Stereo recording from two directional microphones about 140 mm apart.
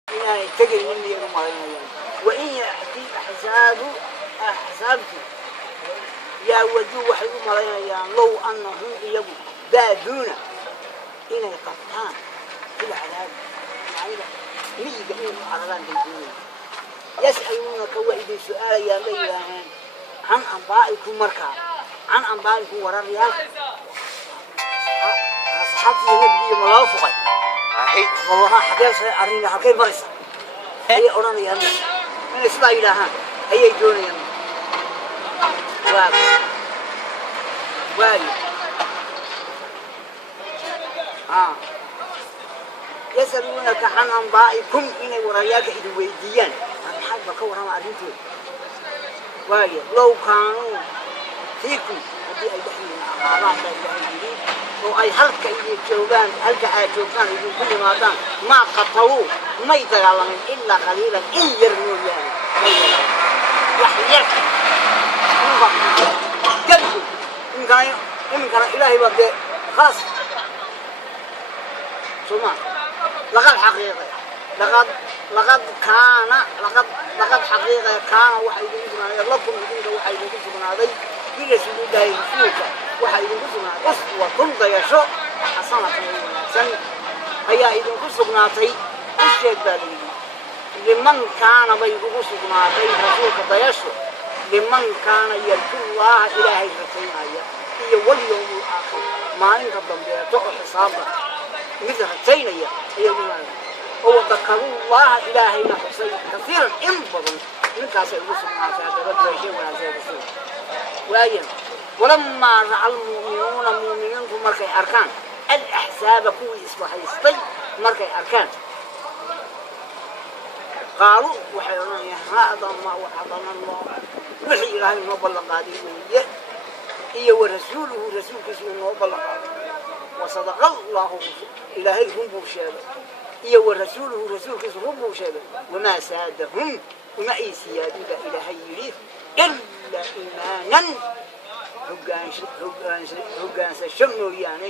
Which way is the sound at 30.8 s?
15° left (ahead or behind).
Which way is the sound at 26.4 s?
15° left (ahead or behind).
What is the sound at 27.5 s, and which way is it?
Speech, 10° left (ahead or behind).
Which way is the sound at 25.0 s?
20° left (ahead or behind).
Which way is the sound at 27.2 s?
25° left (ahead or behind).